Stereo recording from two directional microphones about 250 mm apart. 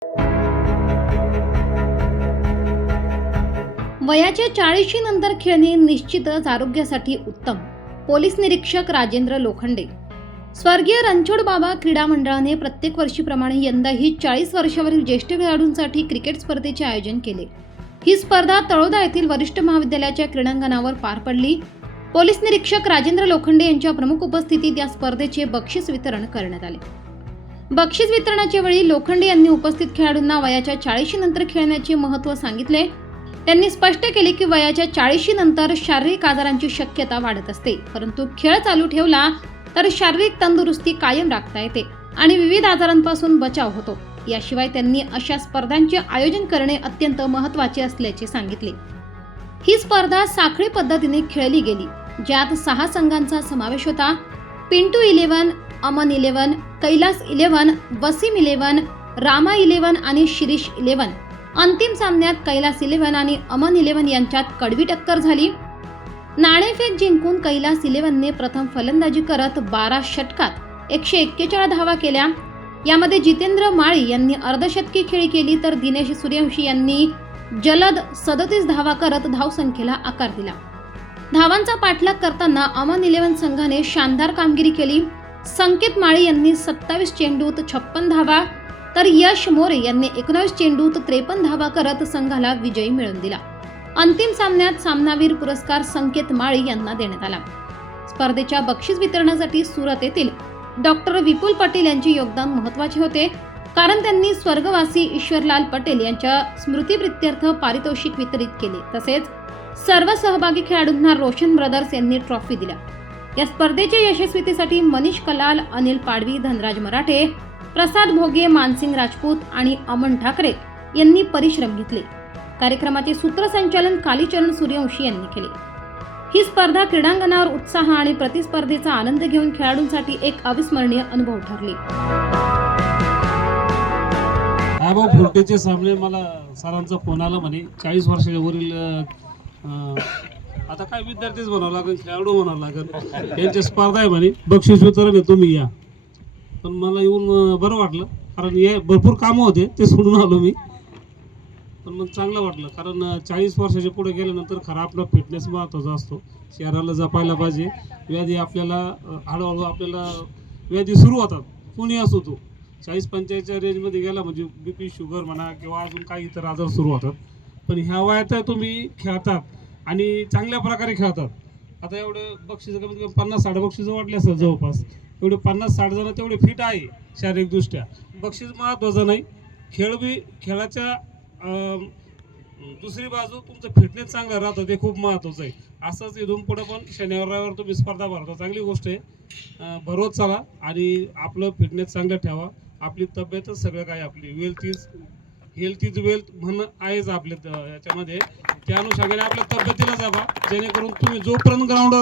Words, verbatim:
वयाच्या चाळीशी नंतर खेळणे निश्चितच आरोग्यासाठी उत्तम. पोलीस निरीक्षक राजेंद्र लोखंडे. स्वर्गीय रणछोड बाबा क्रीडा मंडळाने प्रत्येक वर्षीप्रमाणे यंदाही चाळीस वर्षावरील ज्येष्ठ खेळाडूंसाठी क्रिकेट स्पर्धेचे आयोजन केले. ही स्पर्धा तळोदा येथील वरिष्ठ महाविद्यालयाच्या क्रीडांगणावर पार पडली. पोलीस निरीक्षक राजेंद्र लोखंडे यांच्या प्रमुख उपस्थितीत या स्पर्धेचे बक्षीस वितरण करण्यात आले. बक्षीस वितरणाच्या वेळी लोखंडे यांनी उपस्थित खेळाडूंना वयाच्या चाळीशी नंतर खेळण्याचे महत्त्व सांगितले. त्यांनी स्पष्ट केले की वयाच्या चाळीशी नंतर शारीरिक आजारांची शक्यता वाढत असते, परंतु खेळ चालू ठेवला तर शारीरिक तंदुरुस्ती कायम राखता येते आणि विविध आजारांपासून बचाव होतो. याशिवाय त्यांनी अशा स्पर्धांचे आयोजन करणे अत्यंत महत्त्वाचे असल्याचे सांगितले. ही स्पर्धा साखळी पद्धतीने खेळली गेली, ज्यात सहा संघांचा समावेश होता. Pintu eleven, Aman eleven, Kailas eleven, Wasim eleven, Rama eleven आणि शिरीष इलेव्हन. अंतिम सामन्यात कैलास इलेव्हन आणि अमन इलेव्हन यांच्यात कडवी टक्कर झाली. नाणेफेक जिंकून कैलास इलेव्हनने प्रथम फलंदाजी करत बारा षटकात एकशे एक्केचाळीस धावा केल्या. यामध्ये जितेंद्र माळी यांनी अर्धशतकी खेळी केली तर दिनेश सूर्यवंशी यांनी जलद सदतीस धावा करत धावसंख्येला आकार दिला. धावांचा पाठलाग करताना अमन इलेव्हन संघाने शानदार कामगिरी केली. संकेत माळी यांनी सत्तावीस चेंडूत छप्पन धावा तर यश मोरे यांनी एकोणीस चेंडूत त्रेपन्न धावा करत संघाला विजय मिळवून दिला. अंतिम सामन्यात सामनावीर पुरस्कार संकेत माळी यांना देण्यात आला. स्पर्धेच्या बक्षीस वितरणासाठी सुरत येथील डॉक्टर विपुल पटेल यांचे योगदान महत्त्वाचे होते, कारण त्यांनी स्वर्गवासी ईश्वरलाल पटेल यांच्या स्मृतिप्रित्यर्थ पारितोषिक वितरित केले. तसेच सर्व सहभागी खेळाडूंना रोशन ब्रदर्स यांनी ट्रॉफी दिल्या. या स्पर्धेच्या यशस्वीतेसाठी मनीष कलाल, अनिल पाडवी, धनराज मराठे, प्रसाद भोगे, मानसिंग राजपूत आणि अमन ठाकरे यांनी परिश्रम घेतले. कार्यक्रमाचे सूत्रसंचालन कालीचरण सूर्यवंशी यांनी केले. ही स्पर्धा क्रीडांगणावर उत्साह आणि प्रतिस्पर्धेचा आनंद घेऊन खेळाडूंसाठी एक अविस्मरणीय अनुभव ठरली. आबा फुलकेचे सामने मला सरांचा फोन आला म्हणे चाळीस वर्षाच्या वरील आता काय विद्यार्थीच म्हणावं लागेल, खेळाडू म्हणावं लागेल, यांची स्पर्धा आहे म्हणे, बक्षीस वितरण आहे, तुम्ही या. पण मला येऊन बरं वाटलं, कारण हे भरपूर कामं होते ते सोडून आलो मी. पण मग चांगलं वाटलं, कारण चाळीस वर्षाच्या पुढे गेल्यानंतर खरा आपला फिटनेस महत्त्वाचा असतो. शहराला जपायला पाहिजे. व्याधी आपल्याला हळूहळू आपल्याला व्याधी सुरू होतात, कोणी असो तो. चाळीस पंचायतच्या रेंजमध्ये गेला म्हणजे बी पी शुगर म्हणा किंवा अजून काही इतर आजार सुरू होतात. पण ह्या वयात तुम्ही खेळतात आणि चांगल्या प्रकारे खेळतात. आता एवढे बक्षीस कमीत कमी पन्नास साठ बक्षीस वाटले असेल जवळपास. एवढे पन्नास साठ जण तेवढे फिट आहे शारीरिकदृष्ट्या. बक्षीस महत्त्वाचं नाही, खेळ बी खेळाच्या दुसरी बाजू तुमचं फिटनेस चांगलं राहतं, ते खूप महत्त्वाचं आहे. असंच इथून पुढे पण शनिवारावर तुम्ही स्पर्धा भरता, चांगली गोष्ट आहे. भरवत चला आणि आपलं फिटनेस चांगलं ठेवा. आपली तब्येतच सगळं काय, आपली wealth is health is wealth म्हणणं आहेच आपल्या याच्यामध्ये. त्या अनुषंगाने आपल्या तब्येतीला जपा, जेणेकरून तुम्ही जोपर्यंत ग्राउंड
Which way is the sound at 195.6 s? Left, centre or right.
Right.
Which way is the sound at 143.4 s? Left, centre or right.
Right.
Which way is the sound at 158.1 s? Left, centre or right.
Right.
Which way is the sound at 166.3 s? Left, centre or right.
Right.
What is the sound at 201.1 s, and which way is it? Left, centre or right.
Speech, right.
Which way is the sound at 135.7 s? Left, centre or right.
Right.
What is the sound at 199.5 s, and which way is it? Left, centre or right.
Speech, right.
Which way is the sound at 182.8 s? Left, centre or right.
Right.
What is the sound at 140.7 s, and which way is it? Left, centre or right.
A man's voice, right.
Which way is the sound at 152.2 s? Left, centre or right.
Right.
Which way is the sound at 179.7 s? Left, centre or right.
Right.